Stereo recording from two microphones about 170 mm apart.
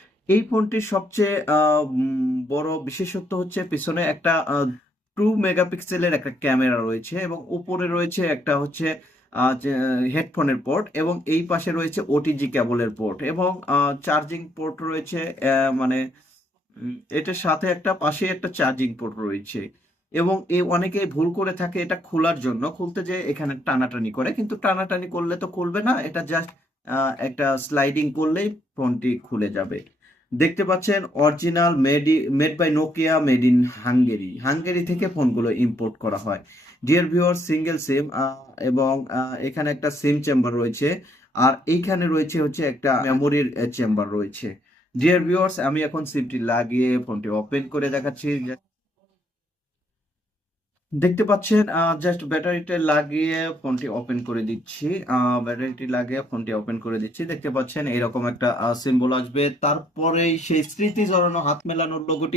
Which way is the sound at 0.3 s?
15° left (ahead or behind).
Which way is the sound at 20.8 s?
10° left (ahead or behind).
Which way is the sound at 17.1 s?
10° left (ahead or behind).